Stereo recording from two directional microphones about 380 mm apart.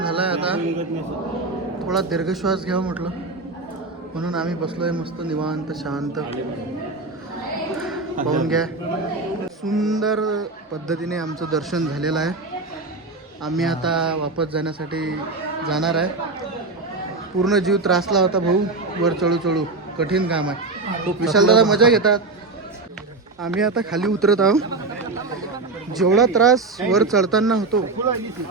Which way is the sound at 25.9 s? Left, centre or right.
Centre.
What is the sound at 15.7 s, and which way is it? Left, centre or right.
Speech, centre.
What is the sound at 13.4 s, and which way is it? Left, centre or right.
A man's voice, centre.